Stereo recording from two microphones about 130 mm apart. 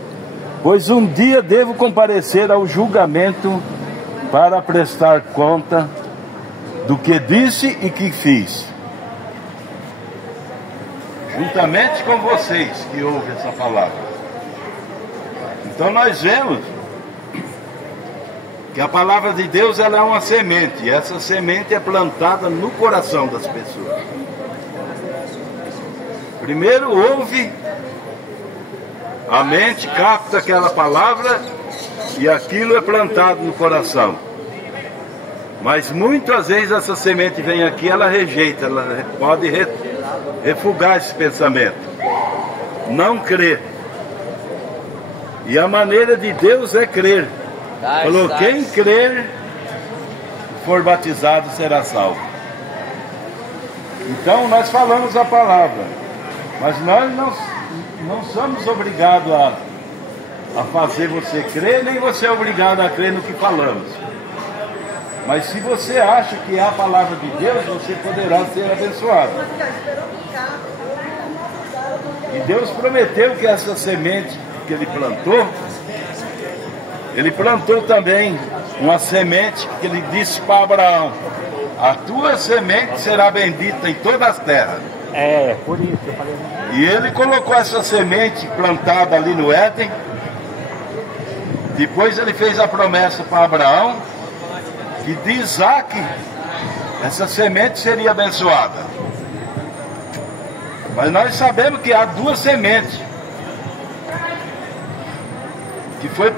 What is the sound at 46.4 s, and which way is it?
A man's voice, 40° right (ahead or behind).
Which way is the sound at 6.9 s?
30° right (ahead or behind).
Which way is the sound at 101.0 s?
30° left (ahead or behind).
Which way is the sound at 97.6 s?
40° left (ahead or behind).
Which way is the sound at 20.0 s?
35° left (ahead or behind).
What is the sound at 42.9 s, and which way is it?
A man's voice, 15° left (ahead or behind).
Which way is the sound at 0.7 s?
30° right (ahead or behind).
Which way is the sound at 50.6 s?
35° right (ahead or behind).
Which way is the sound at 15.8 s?
35° left (ahead or behind).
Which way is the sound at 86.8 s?
30° left (ahead or behind).